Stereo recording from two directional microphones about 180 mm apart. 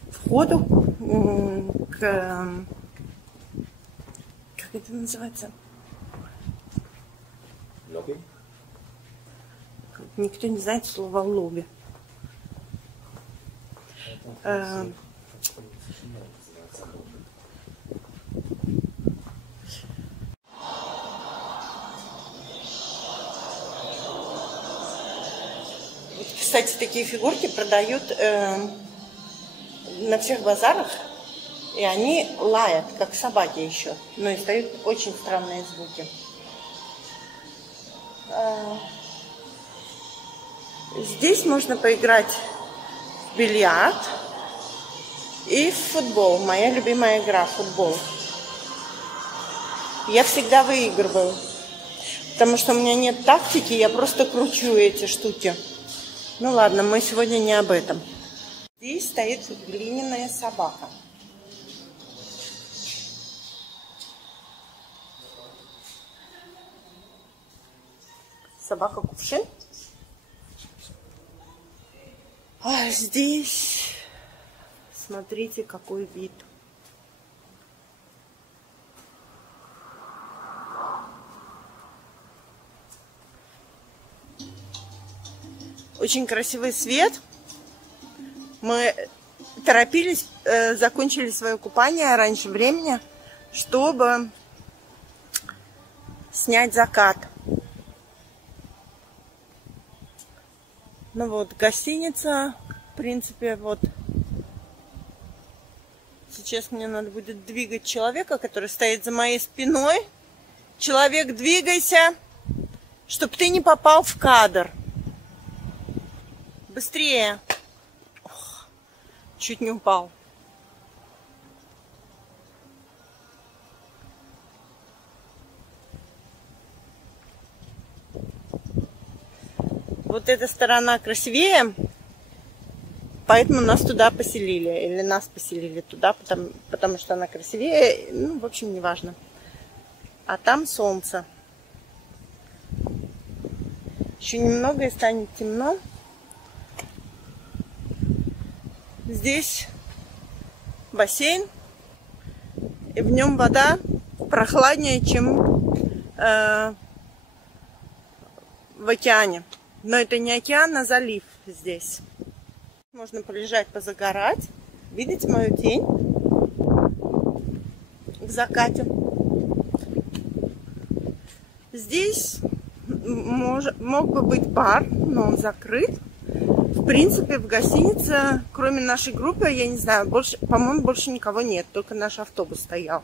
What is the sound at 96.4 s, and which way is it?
Speech, 15° right (ahead or behind).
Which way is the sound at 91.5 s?
15° right (ahead or behind).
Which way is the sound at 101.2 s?
10° right (ahead or behind).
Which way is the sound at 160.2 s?
10° right (ahead or behind).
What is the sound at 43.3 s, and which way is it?
A woman's voice, centre (ahead or behind).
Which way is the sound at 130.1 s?
10° left (ahead or behind).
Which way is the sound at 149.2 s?
Centre (ahead or behind).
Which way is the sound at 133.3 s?
Centre (ahead or behind).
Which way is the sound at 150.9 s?
Centre (ahead or behind).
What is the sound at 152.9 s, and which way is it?
Speech, centre (ahead or behind).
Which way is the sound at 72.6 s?
20° right (ahead or behind).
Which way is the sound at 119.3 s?
Centre (ahead or behind).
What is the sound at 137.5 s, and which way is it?
Speech, centre (ahead or behind).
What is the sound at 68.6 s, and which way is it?
A woman's voice, 10° left (ahead or behind).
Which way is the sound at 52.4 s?
Centre (ahead or behind).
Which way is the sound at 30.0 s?
Centre (ahead or behind).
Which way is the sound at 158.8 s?
5° right (ahead or behind).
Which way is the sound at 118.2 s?
Centre (ahead or behind).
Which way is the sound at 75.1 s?
10° right (ahead or behind).